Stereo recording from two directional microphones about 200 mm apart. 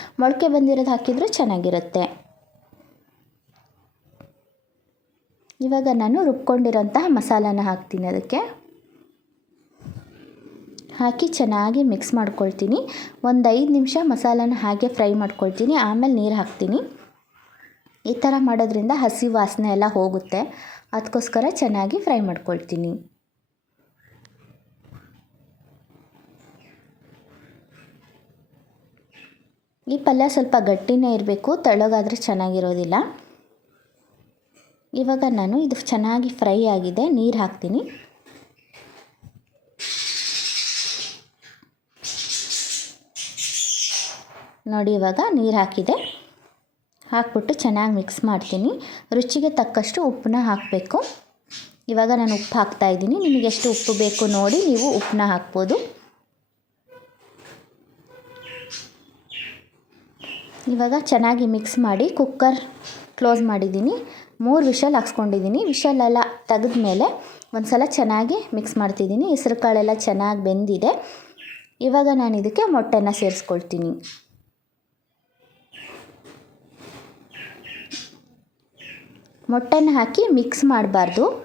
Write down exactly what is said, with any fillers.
ಮೊಳಕೆ ಬಂದಿರೋದು ಹಾಕಿದರೂ ಚೆನ್ನಾಗಿರುತ್ತೆ. ಇವಾಗ ನಾನು ರುಬ್ಕೊಂಡಿರೋಂತಹ ಮಸಾಲಾನ ಹಾಕ್ತೀನಿ. ಅದಕ್ಕೆ ಹಾಕಿ ಚೆನ್ನಾಗಿ ಮಿಕ್ಸ್ ಮಾಡ್ಕೊಳ್ತೀನಿ. ಒಂದು ಐದು ನಿಮಿಷ ಮಸಾಲಾನ ಹಾಗೆ ಫ್ರೈ ಮಾಡ್ಕೊಳ್ತೀನಿ. ಆಮೇಲೆ ನೀರು ಹಾಕ್ತೀನಿ. ಈ ಥರ ಮಾಡೋದ್ರಿಂದ ಹಸಿ ವಾಸನೆ ಎಲ್ಲ ಹೋಗುತ್ತೆ. ಅದಕ್ಕೋಸ್ಕರ ಚೆನ್ನಾಗಿ ಫ್ರೈ ಮಾಡ್ಕೊಳ್ತೀನಿ. ಈ ಪಲ್ಯ ಸ್ವಲ್ಪ ಗಟ್ಟಿನೇ ಇರಬೇಕು, ತೆಳ್ಳಗಾದರೆ ಚೆನ್ನಾಗಿರೋದಿಲ್ಲ. ಇವಾಗ ನಾನು ಇದು ಚೆನ್ನಾಗಿ ಫ್ರೈ ಆಗಿದೆ, ನೀರು ಹಾಕ್ತೀನಿ. ನೋಡಿ ಇವಾಗ ನೀರು ಹಾಕಿದೆ. ಹಾಕ್ಬಿಟ್ಟು ಚೆನ್ನಾಗಿ ಮಿಕ್ಸ್ ಮಾಡ್ತೀನಿ. ರುಚಿಗೆ ತಕ್ಕಷ್ಟು ಉಪ್ಪನ್ನ ಹಾಕಬೇಕು. ಇವಾಗ ನಾನು ಉಪ್ಪು ಹಾಕ್ತಾಯಿದ್ದೀನಿ. ನಿಮಗೆ ಎಷ್ಟು ಉಪ್ಪು ಬೇಕು ನೋಡಿ ನೀವು ಉಪ್ಪನ್ನ ಹಾಕ್ಬೋದು. ಇವಾಗ ಚೆನ್ನಾಗಿ ಮಿಕ್ಸ್ ಮಾಡಿ ಕುಕ್ಕರ್ ಕ್ಲೋಸ್ ಮಾಡಿದ್ದೀನಿ. ಮೂರು ವಿಷಲ್ ಹಾಕ್ಸ್ಕೊಂಡಿದ್ದೀನಿ. ವಿಷಲೆಲ್ಲ ತೆಗೆದ ಮೇಲೆ ಒಂದು ಸಲ ಚೆನ್ನಾಗಿ ಮಿಕ್ಸ್ ಮಾಡ್ತಿದ್ದೀನಿ. ಹೆಸರು ಕಾಳೆಲ್ಲ ಚೆನ್ನಾಗಿ ಬೆಂದಿದೆ. ಇವಾಗ ನಾನು ಇದಕ್ಕೆ ಮೊಟ್ಟೆನ ಸೇರಿಸ್ಕೊಳ್ತೀನಿ. ಮೊಟ್ಟೆನ ಹಾಕಿ ಮಿಕ್ಸ್ ಮಾಡಬಾರ್ದು.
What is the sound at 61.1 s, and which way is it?
A woman's voice, 25° left (ahead or behind).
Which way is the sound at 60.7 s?
20° left (ahead or behind).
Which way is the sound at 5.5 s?
20° left (ahead or behind).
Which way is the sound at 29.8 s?
25° left (ahead or behind).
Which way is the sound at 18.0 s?
20° left (ahead or behind).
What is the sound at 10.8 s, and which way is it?
A woman's voice, 25° left (ahead or behind).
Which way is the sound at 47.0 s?
25° left (ahead or behind).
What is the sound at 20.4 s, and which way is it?
A woman's voice, 20° left (ahead or behind).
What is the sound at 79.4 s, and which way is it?
A woman's voice, 20° left (ahead or behind).